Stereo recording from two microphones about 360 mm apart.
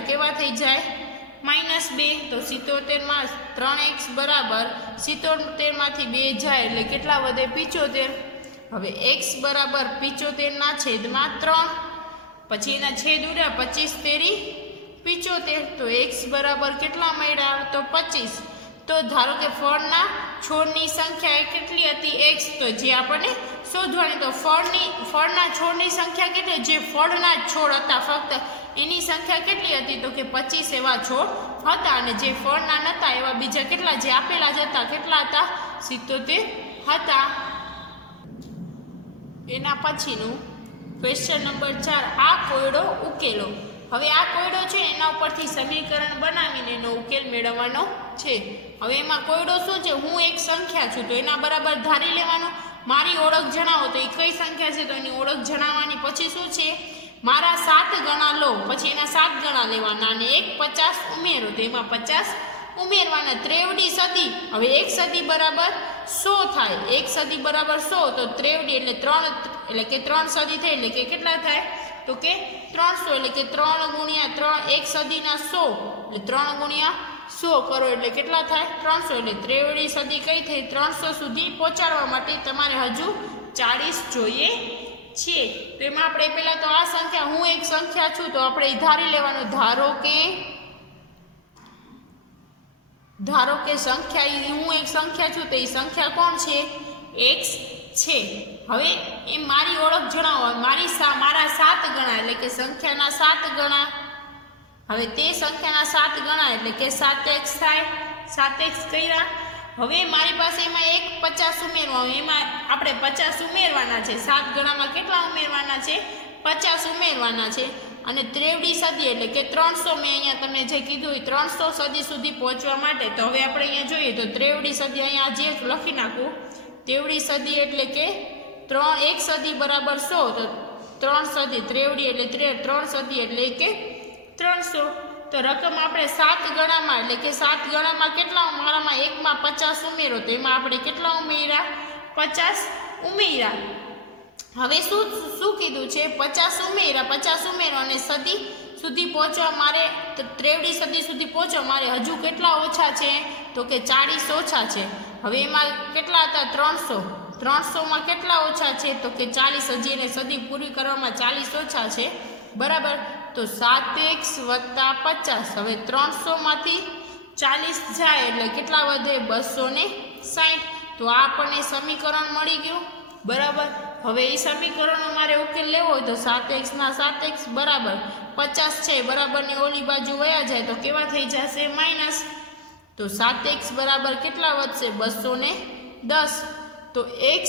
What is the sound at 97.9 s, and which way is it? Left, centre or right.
A woman's voice, centre.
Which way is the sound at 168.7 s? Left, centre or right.
Centre.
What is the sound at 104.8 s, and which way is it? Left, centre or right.
A woman's voice, centre.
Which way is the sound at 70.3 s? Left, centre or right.
Centre.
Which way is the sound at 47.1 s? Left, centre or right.
Centre.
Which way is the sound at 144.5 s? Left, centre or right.
Centre.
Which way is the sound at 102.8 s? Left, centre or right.
Centre.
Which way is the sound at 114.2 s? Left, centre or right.
Centre.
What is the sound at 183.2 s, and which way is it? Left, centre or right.
A woman's voice, centre.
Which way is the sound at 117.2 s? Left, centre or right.
Centre.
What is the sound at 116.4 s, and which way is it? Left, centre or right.
A woman's voice, centre.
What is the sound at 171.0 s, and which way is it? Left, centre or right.
A woman's voice, centre.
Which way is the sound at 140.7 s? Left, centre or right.
Centre.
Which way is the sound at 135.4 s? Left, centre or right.
Centre.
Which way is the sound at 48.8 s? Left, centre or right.
Centre.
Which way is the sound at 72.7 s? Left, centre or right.
Centre.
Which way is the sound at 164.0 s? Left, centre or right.
Centre.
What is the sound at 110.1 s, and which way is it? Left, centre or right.
A woman's voice, centre.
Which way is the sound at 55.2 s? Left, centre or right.
Centre.